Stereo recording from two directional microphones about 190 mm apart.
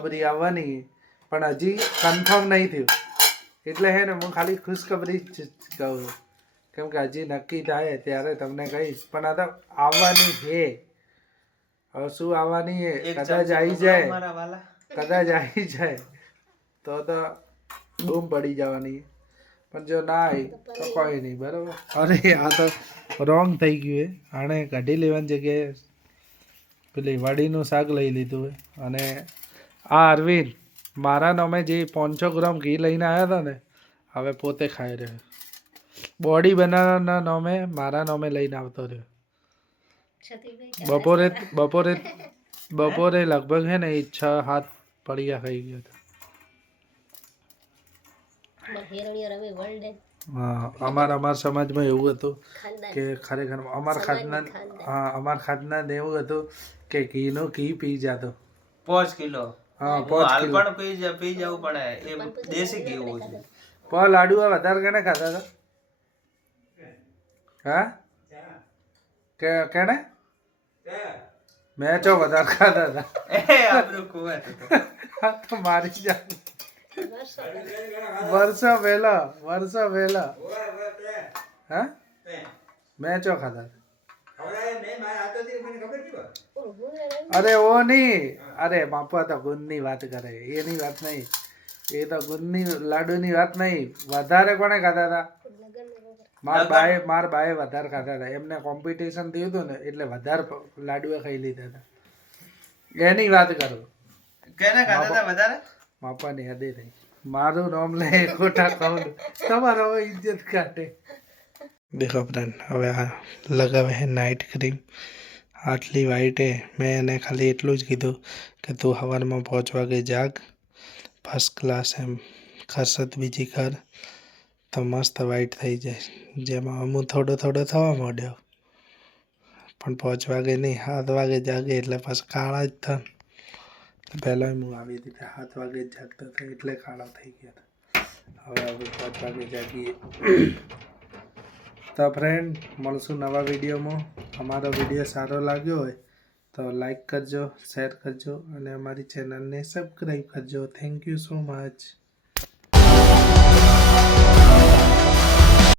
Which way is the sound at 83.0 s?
20° right (ahead or behind).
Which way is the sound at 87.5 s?
15° right (ahead or behind).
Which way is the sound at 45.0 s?
5° right (ahead or behind).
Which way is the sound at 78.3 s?
15° right (ahead or behind).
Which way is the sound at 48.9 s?
45° left (ahead or behind).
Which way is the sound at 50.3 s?
Centre (ahead or behind).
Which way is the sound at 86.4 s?
65° right (ahead or behind).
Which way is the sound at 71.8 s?
20° right (ahead or behind).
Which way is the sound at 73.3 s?
5° right (ahead or behind).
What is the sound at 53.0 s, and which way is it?
Speech, 15° right (ahead or behind).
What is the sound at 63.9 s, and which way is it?
Speech, 15° right (ahead or behind).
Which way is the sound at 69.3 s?
15° right (ahead or behind).